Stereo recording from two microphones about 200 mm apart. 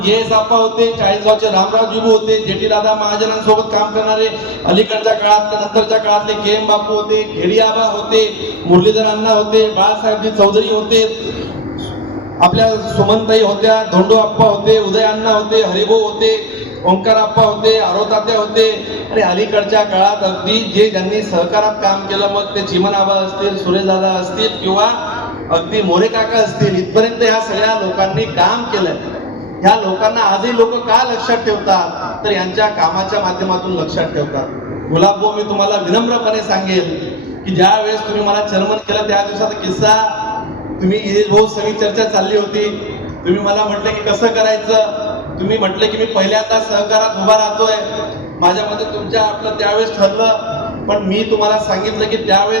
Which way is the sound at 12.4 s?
50° right (ahead or behind).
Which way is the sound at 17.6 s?
50° right (ahead or behind).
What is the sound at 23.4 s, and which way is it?
A man's voice, 50° right (ahead or behind).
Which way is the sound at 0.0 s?
50° right (ahead or behind).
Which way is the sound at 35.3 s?
50° right (ahead or behind).